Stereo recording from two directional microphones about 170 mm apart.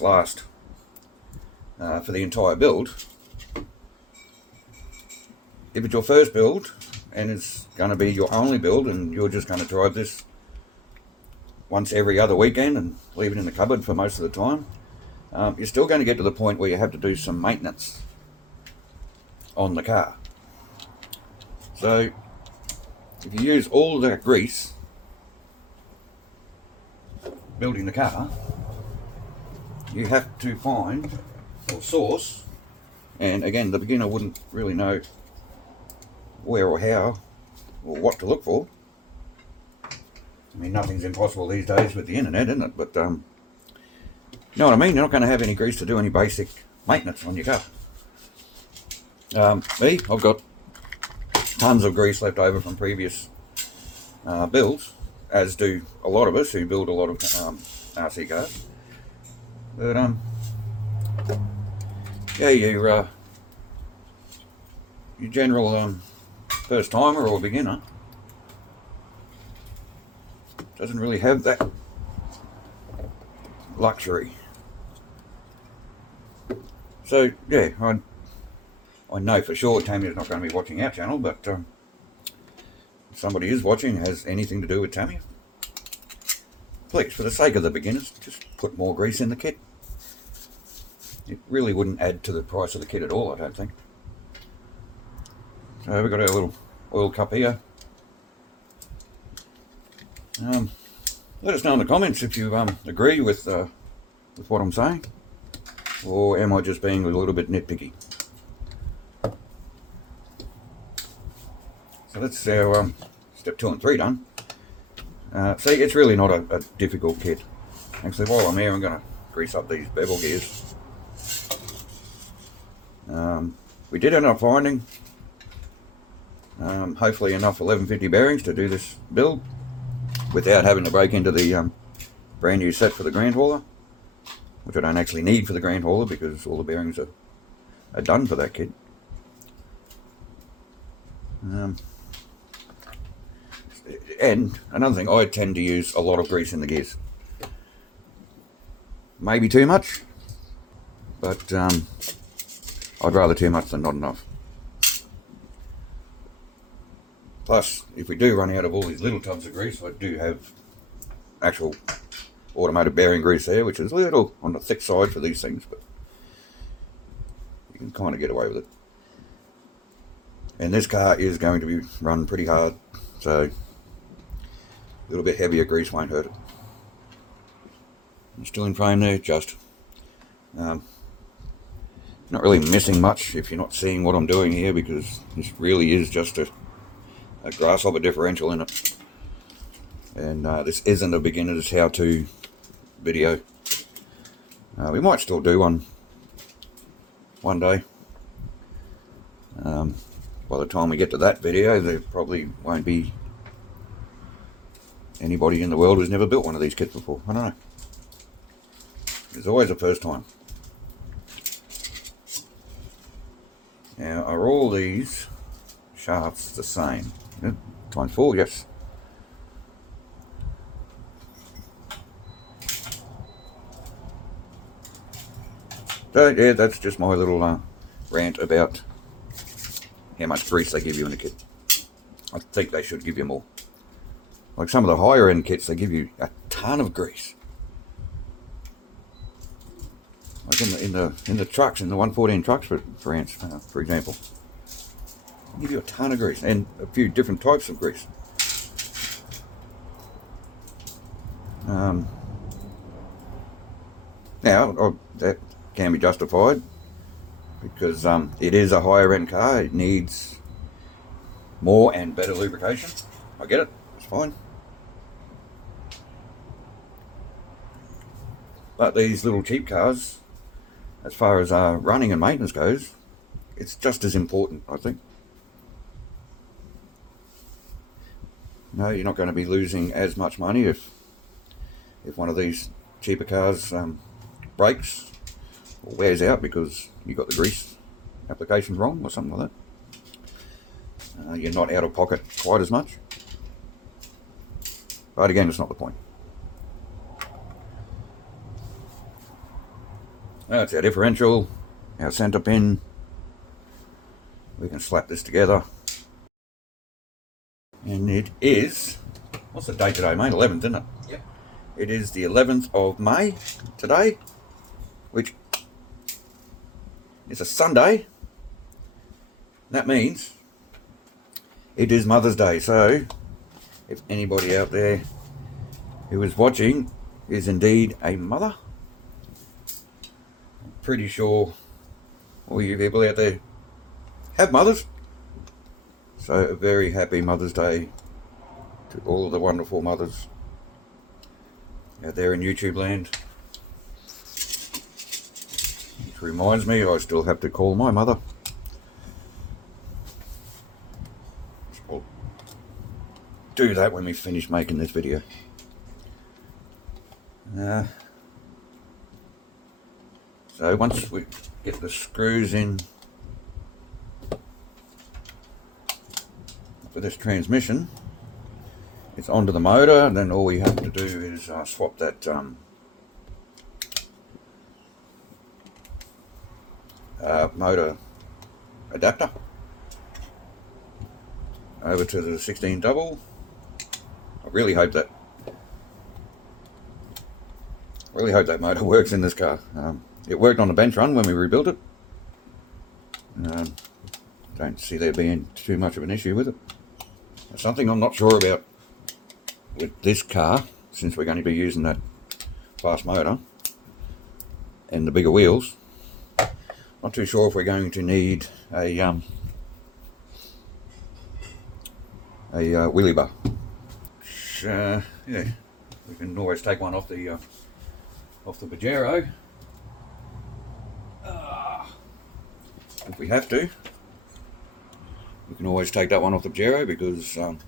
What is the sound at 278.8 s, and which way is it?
Speech, 50° left (ahead or behind).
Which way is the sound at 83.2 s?
45° left (ahead or behind).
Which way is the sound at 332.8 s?
45° left (ahead or behind).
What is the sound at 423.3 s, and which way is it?
Speech, 55° left (ahead or behind).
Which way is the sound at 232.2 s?
35° left (ahead or behind).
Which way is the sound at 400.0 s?
50° left (ahead or behind).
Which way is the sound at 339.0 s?
55° left (ahead or behind).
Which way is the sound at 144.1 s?
35° left (ahead or behind).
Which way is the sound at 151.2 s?
25° left (ahead or behind).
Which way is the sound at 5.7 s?
45° left (ahead or behind).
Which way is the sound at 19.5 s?
30° left (ahead or behind).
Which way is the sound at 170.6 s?
45° left (ahead or behind).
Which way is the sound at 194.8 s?
50° left (ahead or behind).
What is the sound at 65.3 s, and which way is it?
Speech, 50° left (ahead or behind).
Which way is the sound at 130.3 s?
45° left (ahead or behind).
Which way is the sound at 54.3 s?
45° left (ahead or behind).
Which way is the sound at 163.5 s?
40° left (ahead or behind).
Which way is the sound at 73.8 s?
45° left (ahead or behind).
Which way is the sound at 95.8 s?
40° left (ahead or behind).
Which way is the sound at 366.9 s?
45° left (ahead or behind).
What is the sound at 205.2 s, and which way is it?
Speech, 40° left (ahead or behind).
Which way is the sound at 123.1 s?
45° left (ahead or behind).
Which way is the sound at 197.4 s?
45° left (ahead or behind).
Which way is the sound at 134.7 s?
45° left (ahead or behind).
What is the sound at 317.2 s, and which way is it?
Speech, 45° left (ahead or behind).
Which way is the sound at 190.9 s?
45° left (ahead or behind).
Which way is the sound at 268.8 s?
45° left (ahead or behind).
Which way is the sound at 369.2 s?
50° left (ahead or behind).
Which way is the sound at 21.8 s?
45° left (ahead or behind).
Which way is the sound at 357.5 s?
45° left (ahead or behind).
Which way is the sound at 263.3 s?
40° left (ahead or behind).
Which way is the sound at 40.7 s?
40° left (ahead or behind).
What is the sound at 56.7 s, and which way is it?
Cutlery, 30° left (ahead or behind).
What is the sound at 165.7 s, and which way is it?
Speech, 25° left (ahead or behind).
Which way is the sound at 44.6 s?
40° left (ahead or behind).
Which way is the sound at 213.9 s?
45° left (ahead or behind).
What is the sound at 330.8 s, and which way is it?
Speech, 45° left (ahead or behind).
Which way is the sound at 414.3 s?
50° left (ahead or behind).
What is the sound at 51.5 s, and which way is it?
Speech, 45° left (ahead or behind).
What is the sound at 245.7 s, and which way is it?
Speech, 45° left (ahead or behind).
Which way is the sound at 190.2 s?
45° left (ahead or behind).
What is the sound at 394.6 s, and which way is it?
Speech, 50° left (ahead or behind).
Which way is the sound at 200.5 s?
25° left (ahead or behind).